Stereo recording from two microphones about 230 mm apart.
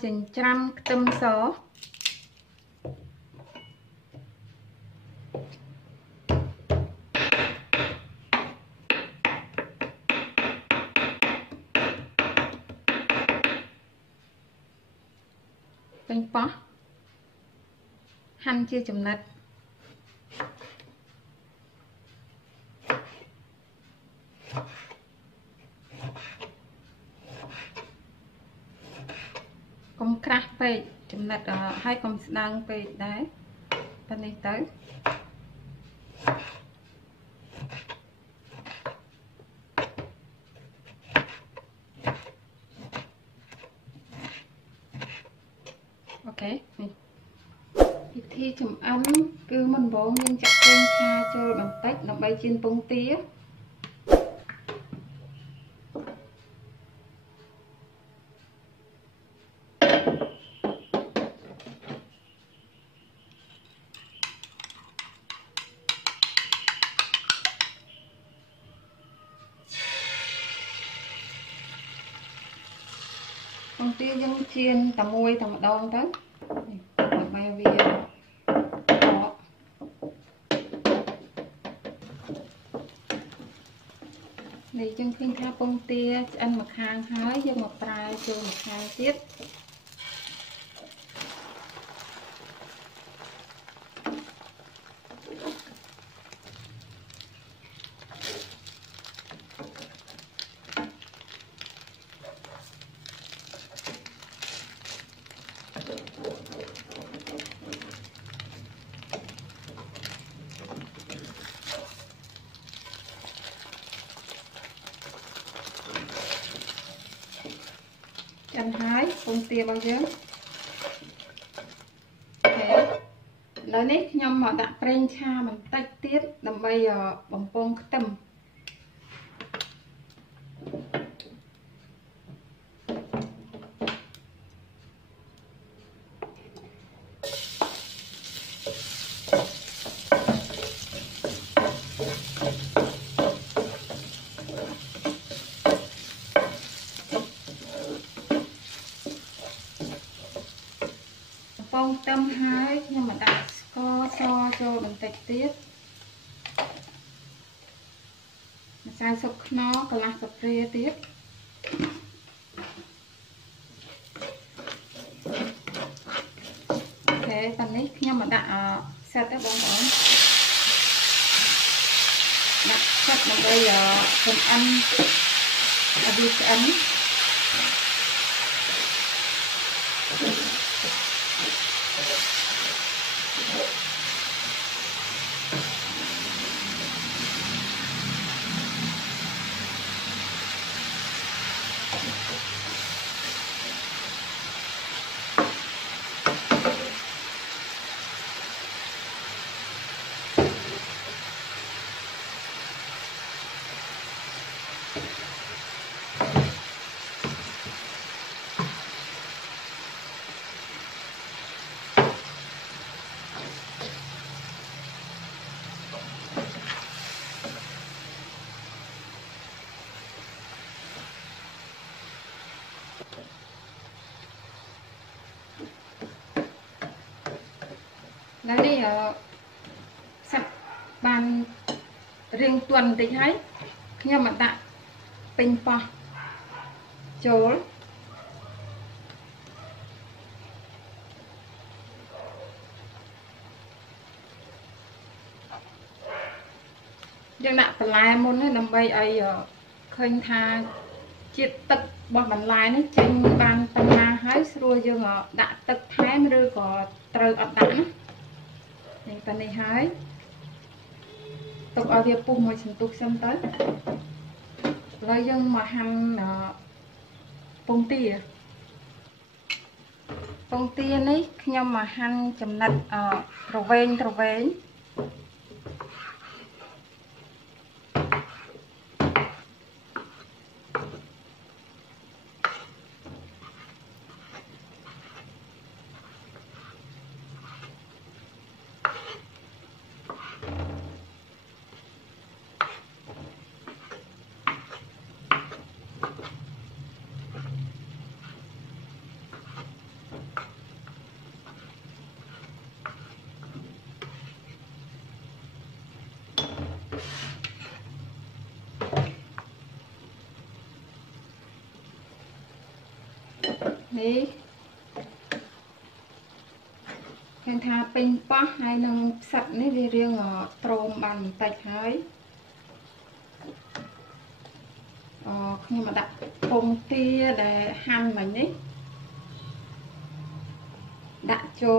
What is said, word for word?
ចិញ្ច្រាំខ្ទឹមសពេញប៉ោះហាន់ជាចំណិតកុំក្រាស់ពេកចំណិតហើយកុំស្ដើងពេកដែរប៉ុណ្នេះទៅអូខេនេះវិធីចម្អិនគឺមុនដំបូងយើងចាក់ប្រេងឆាចូលបន្តិចដើម្បីចៀនពងទាពងទាយើងចៀនតែមួយតែម្ដងទៅដើម្បីវាកនេះយើងឃើញថាពងទាឆ្អិនមួយខាងហើយយើងមកប្រែចូលមួយខាងទៀតចាំហើយពងទារបស់យើងអូខេឥឡូវនេះខ្ញុំមកដាក់ប្រេងឆាបន្តិចទៀតដើម្បីបំពងខ្ទឹមពងខ្ទឹមហើយខ្ញុំមកដាក់ស្ករសចូលបន្តិចទៀតម្សៅស៊ុបខ្នុរកន្លះស្លាបព្រាទៀត thế tầm đấy nhưng mà đã sao tới bông bóng đặt chất nó bây giờ phần ăn là đi ăn đây sẵn bàn riêng tuần tính thấy nhưng mà tại pin po chối nhưng nạ phần lai môn ấy làm bây ấy khơi tha chiết tật bọn bản lai nó trên bàn tầm ma hái rồi dương đã tật thái mới đưa có trời ập đạn này phần này hái tục ở việc pung mà chúng tục xem tới lời dân mà hành pung tia pung tia ấy nhưng mà hành chấm nặt ở trầu vén trầu vén đi hiện tha pin po hay nâng sạch này đi riêng ở trôm bằng tay hái ờ, nhưng mà đặt bông tia để hành mình đấy đặt cho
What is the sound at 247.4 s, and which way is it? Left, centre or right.
A woman's voice, left.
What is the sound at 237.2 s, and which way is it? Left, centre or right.
A woman's voice, left.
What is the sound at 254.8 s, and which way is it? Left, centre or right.
A woman's voice, left.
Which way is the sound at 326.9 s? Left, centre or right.
Left.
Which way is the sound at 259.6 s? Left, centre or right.
Left.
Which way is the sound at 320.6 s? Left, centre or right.
Left.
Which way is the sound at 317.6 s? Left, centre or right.
Left.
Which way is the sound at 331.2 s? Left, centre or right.
Left.